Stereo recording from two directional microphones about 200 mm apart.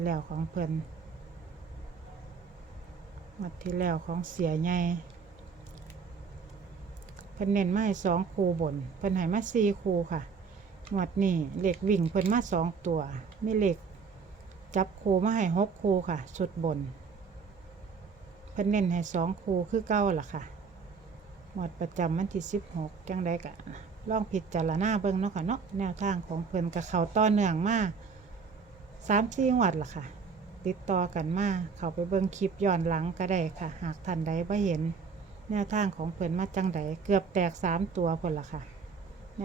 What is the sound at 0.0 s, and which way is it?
Speech, 45° right (ahead or behind).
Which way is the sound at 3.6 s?
45° right (ahead or behind).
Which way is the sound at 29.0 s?
35° right (ahead or behind).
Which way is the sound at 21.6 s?
40° right (ahead or behind).